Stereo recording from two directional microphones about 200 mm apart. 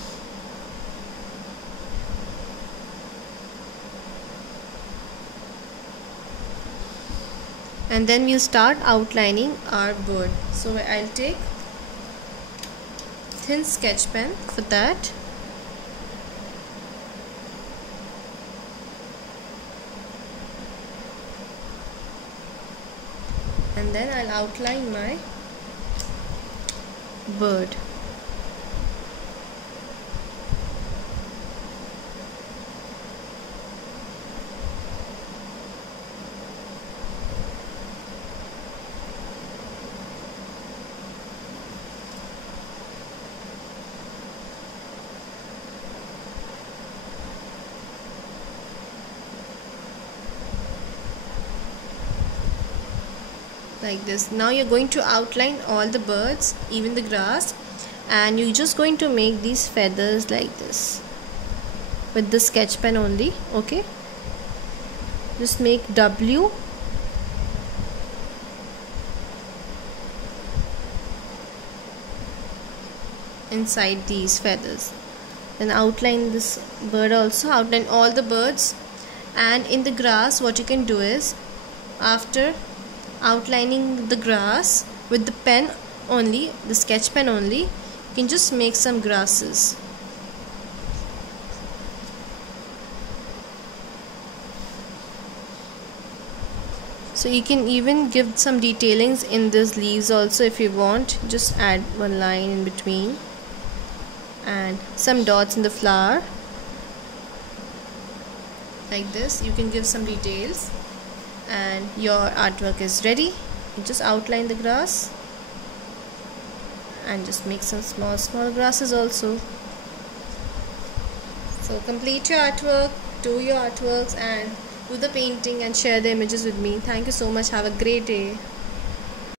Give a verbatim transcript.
And then we'll start outlining our bird. So I'll take thin sketch pen for that. And then I'll outline my bird. Like this. Now you're going to outline all the birds, even the grass, and you're just going to make these feathers like this with the sketch pen only. Okay, just make W inside these feathers, then outline this bird also, outline all the birds. And in the grass, what you can do is, after outlining the grass with the pen only, the sketch pen only, you can just make some grasses. So you can even give some detailings in these leaves also if you want. Just add one line in between and some dots in the flower like this. You can give some details and your artwork is ready. You just outline the grass and just make some small small grasses also. So complete your artwork, do your artworks and do the painting and share the images with me. Thank you so much. Have a great day.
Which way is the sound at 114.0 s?
60° right (ahead or behind).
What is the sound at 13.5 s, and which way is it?
A woman's voice, 60° right (ahead or behind).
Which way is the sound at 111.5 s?
65° right (ahead or behind).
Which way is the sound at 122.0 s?
60° right (ahead or behind).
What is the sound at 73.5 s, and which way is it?
Speech, 65° right (ahead or behind).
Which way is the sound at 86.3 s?
65° right (ahead or behind).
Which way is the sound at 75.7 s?
60° right (ahead or behind).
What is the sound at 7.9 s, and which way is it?
A woman's voice, 65° right (ahead or behind).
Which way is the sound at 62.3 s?
65° right (ahead or behind).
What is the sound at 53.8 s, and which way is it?
Speech, 60° right (ahead or behind).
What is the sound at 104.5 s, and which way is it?
Speech, 65° right (ahead or behind).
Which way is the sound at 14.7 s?
70° right (ahead or behind).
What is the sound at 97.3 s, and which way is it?
Speech, 70° right (ahead or behind).